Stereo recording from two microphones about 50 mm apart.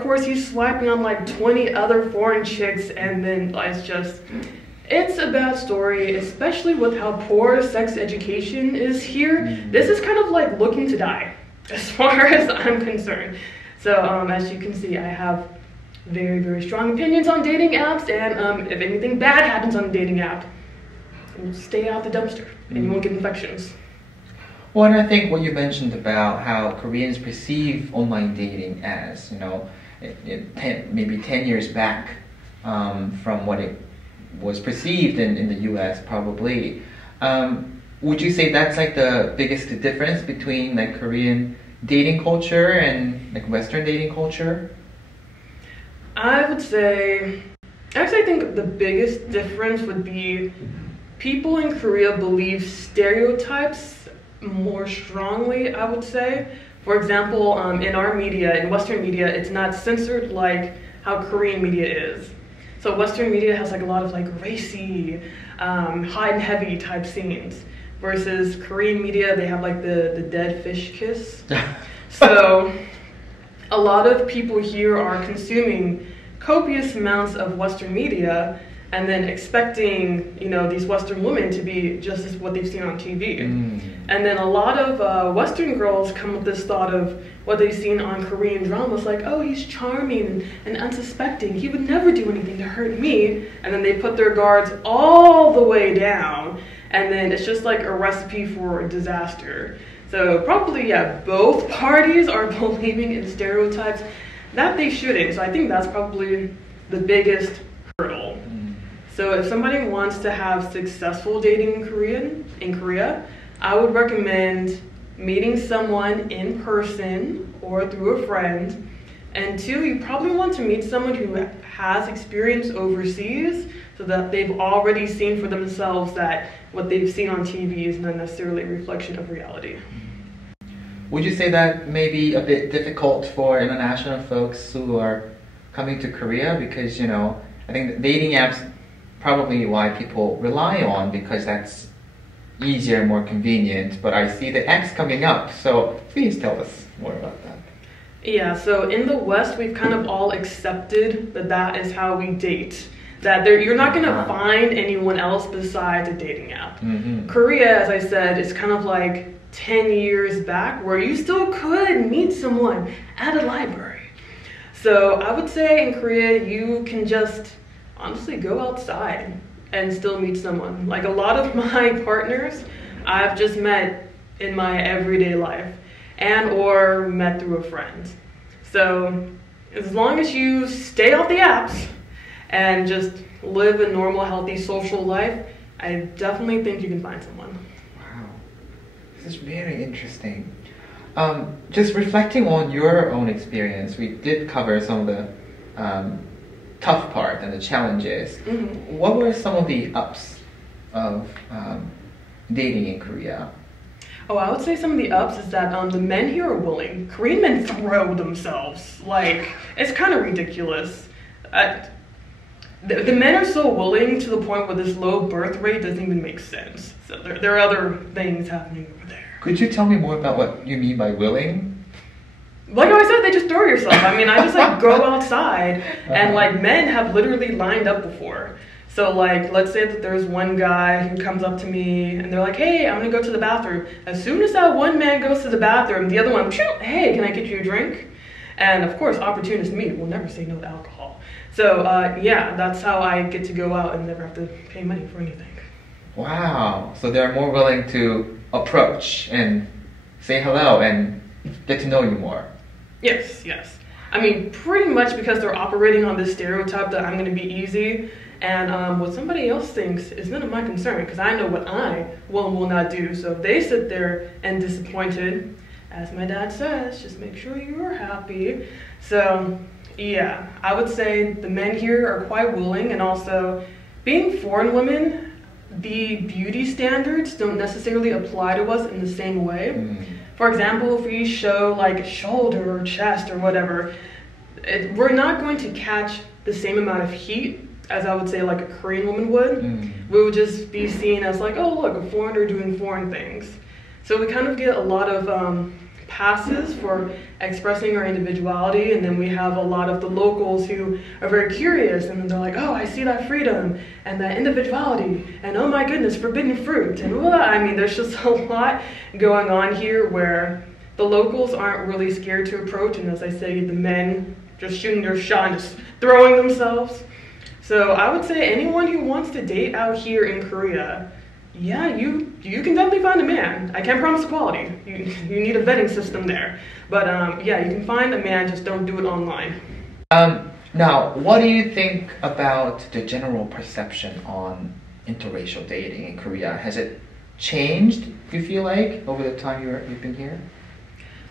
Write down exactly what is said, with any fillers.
Of course, he's swiping on like twenty other foreign chicks, and then it's just, it's a bad story, especially with how poor sex education is here. This is kind of like looking to die, as far as I'm concerned. So um, as you can see, I have very, very strong opinions on dating apps, and um, if anything bad happens on a dating app, stay out the dumpster, and you won't get infections. Well, and I think what you mentioned about how Koreans perceive online dating as, you know, it, it ten, maybe ten years back um, from what it was perceived in, in the U S probably. Um, would you say that's like the biggest difference between like Korean dating culture and like Western dating culture? I would say, actually I think the biggest difference would be people in Korea believe stereotypes more strongly, I would say. For example, um, in our media, in Western media, it's not censored like how Korean media is. So Western media has like a lot of like racy, um, hot and heavy type scenes, versus Korean media, they have like the, the dead fish kiss. So a lot of people here are consuming copious amounts of Western media and then expecting, you know, these Western women to be just as what they've seen on T V. Mm. And then a lot of uh, Western girls come with this thought of what they've seen on Korean dramas, like, oh, he's charming and, and unsuspecting. He would never do anything to hurt me. And then they put their guards all the way down. And then it's just like a recipe for disaster. So probably, yeah, both parties are believing in stereotypes that they shouldn't. So I think that's probably the biggest hurdle. So if somebody wants to have successful dating in Korean, in Korea, I would recommend meeting someone in person or through a friend. And two, you probably want to meet someone who has experience overseas so that they've already seen for themselves that what they've seen on T V is not necessarily a reflection of reality. Would you say that may be a bit difficult for international folks who are coming to Korea? Because, you know, I think the dating apps probably why people rely on, because that's easier, more convenient, but I see the X coming up, so please tell us more about that. Yeah, so in the West, we've kind of all accepted that that is how we date, that there, you're not going to find anyone else besides a dating app. Mm-hmm. Korea, as I said, is kind of like ten years back, where you still could meet someone at a library. So I would say in Korea, you can just honestly go outside and still meet someone. Like a lot of my partners I've just met in my everyday life and or met through a friend. So as long as you stay off the apps and just live a normal, healthy social life, I definitely think you can find someone. This is very interesting. Um, just reflecting on your own experience, we did cover some of the um, tough part and the challenges. Mm-hmm. What were some of the ups of um, dating in Korea? Oh, I would say some of the ups is that um, the men here are willing. Korean men throw themselves. Like, it's kind of ridiculous. I, the, the men are so willing to the point where this low birth rate doesn't even make sense. So there, there are other things happening over there. Could you tell me more about what you mean by willing? Like I said, they just throw yourself. I mean, I just like go outside and like men have literally lined up before. So like, let's say that there's one guy who comes up to me and they're like, hey, I'm gonna go to the bathroom. As soon as that one man goes to the bathroom, the other one, hey, can I get you a drink? And of course, opportunist me will never say no to alcohol. So uh, yeah, that's how I get to go out and never have to pay money for anything. Wow, so they're more willing to approach and say hello and get to know you more. Yes, yes. I mean, pretty much because they're operating on this stereotype that I'm going to be easy, and um, what somebody else thinks is none of my concern, because I know what I will and will not do. So if they sit there and disappointed, as my dad says, just make sure you're happy. So yeah, I would say the men here are quite willing, and also being foreign women, the beauty standards don't necessarily apply to us in the same way. Mm. For example, if we show like shoulder or chest or whatever, it, we're not going to catch the same amount of heat as I would say like a Korean woman would. Mm. We would just be seen as like, oh look, a foreigner doing foreign things. So we kind of get a lot of um, passes for expressing our individuality, and then we have a lot of the locals who are very curious, and then they're like, oh, I see that freedom and that individuality, and oh my goodness, forbidden fruit, and blah. I mean, there's just a lot going on here where the locals aren't really scared to approach, and as I say, the men just shooting their shot and just throwing themselves. So I would say anyone who wants to date out here in Korea, yeah, you you can definitely find a man. I can't promise quality. You, you need a vetting system there. But um, yeah, you can find a man, just don't do it online. Um, now, what do you think about the general perception on interracial dating in Korea? Has it changed, you feel like, over the time you're, you've been here?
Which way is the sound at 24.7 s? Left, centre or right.
Right.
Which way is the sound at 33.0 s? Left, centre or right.
Centre.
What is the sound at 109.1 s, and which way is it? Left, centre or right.
A woman's voice, centre.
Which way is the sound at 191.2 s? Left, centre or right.
Centre.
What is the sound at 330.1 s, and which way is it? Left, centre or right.
Speech, centre.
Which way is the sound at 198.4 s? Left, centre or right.
Centre.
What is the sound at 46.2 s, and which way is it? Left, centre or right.
Speech, centre.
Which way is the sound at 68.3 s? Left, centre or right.
Centre.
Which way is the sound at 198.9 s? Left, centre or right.
Centre.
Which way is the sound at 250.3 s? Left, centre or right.
Right.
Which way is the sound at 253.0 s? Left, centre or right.
Centre.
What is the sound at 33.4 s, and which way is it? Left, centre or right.
A man's voice, centre.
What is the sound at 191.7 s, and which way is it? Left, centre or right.
Speech, right.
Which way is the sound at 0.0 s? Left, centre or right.
Centre.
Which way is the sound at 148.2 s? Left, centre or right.
Centre.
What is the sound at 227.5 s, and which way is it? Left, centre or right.
Speech, centre.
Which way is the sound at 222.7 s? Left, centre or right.
Centre.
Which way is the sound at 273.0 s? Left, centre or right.
Centre.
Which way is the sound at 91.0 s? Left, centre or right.
Centre.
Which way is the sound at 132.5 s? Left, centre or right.
Centre.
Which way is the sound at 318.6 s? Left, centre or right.
Centre.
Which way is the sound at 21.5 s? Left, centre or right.
Centre.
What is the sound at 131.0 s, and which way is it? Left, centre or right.
A man's voice, centre.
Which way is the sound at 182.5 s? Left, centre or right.
Centre.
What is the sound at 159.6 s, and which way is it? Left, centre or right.
A woman's voice, centre.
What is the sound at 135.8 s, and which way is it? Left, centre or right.
Speech, centre.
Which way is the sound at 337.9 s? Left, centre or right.
Right.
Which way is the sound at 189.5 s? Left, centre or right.
Right.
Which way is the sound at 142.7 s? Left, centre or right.
Right.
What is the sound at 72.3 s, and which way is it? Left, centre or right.
Speech, centre.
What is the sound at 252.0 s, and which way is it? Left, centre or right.
Speech, centre.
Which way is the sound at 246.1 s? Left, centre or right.
Right.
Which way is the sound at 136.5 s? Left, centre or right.
Centre.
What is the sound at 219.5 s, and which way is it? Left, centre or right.
A man's voice, centre.